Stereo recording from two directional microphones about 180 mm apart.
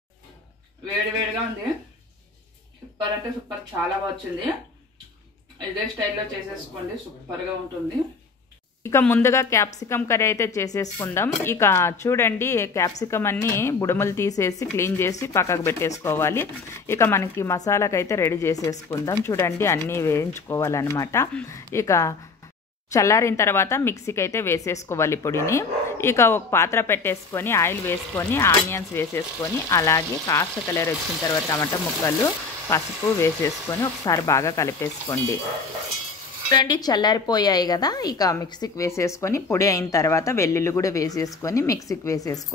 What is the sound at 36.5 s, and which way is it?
Speech, 20° left (ahead or behind).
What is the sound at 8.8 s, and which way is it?
Speech, 15° left (ahead or behind).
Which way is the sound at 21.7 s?
15° left (ahead or behind).